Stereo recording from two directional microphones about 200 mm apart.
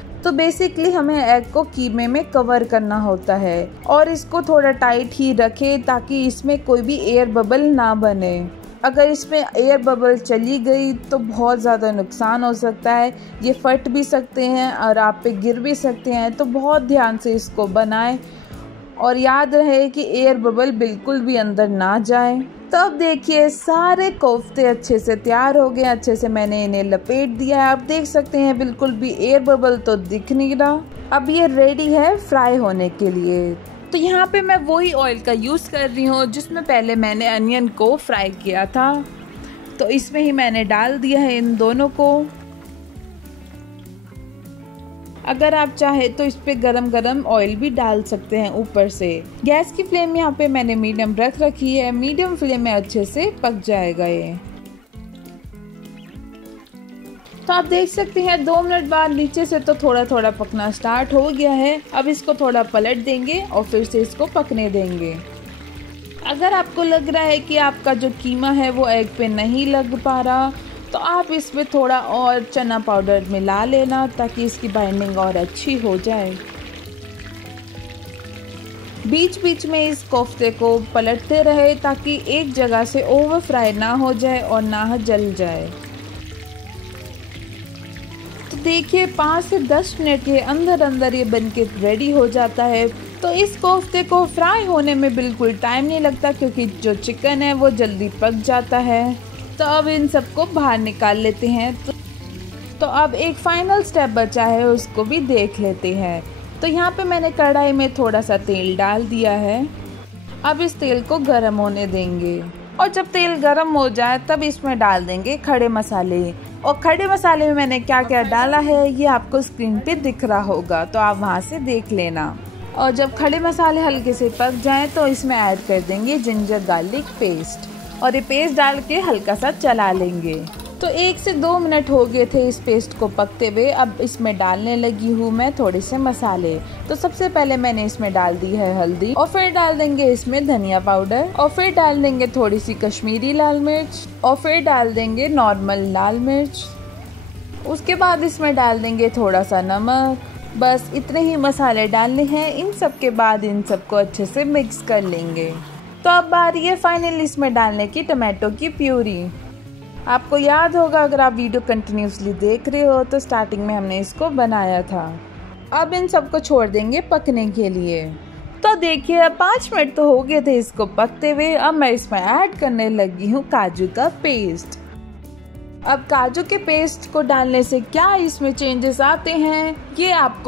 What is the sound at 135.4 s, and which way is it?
A woman's voice, 20° left (ahead or behind).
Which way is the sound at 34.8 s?
60° left (ahead or behind).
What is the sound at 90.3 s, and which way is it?
Speech, 25° left (ahead or behind).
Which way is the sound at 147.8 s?
15° left (ahead or behind).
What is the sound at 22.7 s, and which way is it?
A woman's voice, 15° left (ahead or behind).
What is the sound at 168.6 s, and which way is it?
A woman's voice, 5° left (ahead or behind).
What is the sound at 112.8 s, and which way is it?
A woman's voice, 5° left (ahead or behind).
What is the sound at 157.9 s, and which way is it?
A woman's voice, 15° left (ahead or behind).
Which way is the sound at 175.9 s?
20° left (ahead or behind).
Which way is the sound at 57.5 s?
20° left (ahead or behind).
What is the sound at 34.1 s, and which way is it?
A woman's voice, 40° left (ahead or behind).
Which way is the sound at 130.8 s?
25° left (ahead or behind).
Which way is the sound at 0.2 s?
15° left (ahead or behind).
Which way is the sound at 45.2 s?
30° left (ahead or behind).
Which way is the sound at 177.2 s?
30° left (ahead or behind).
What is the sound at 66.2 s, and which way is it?
A woman's voice, 25° left (ahead or behind).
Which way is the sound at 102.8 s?
25° left (ahead or behind).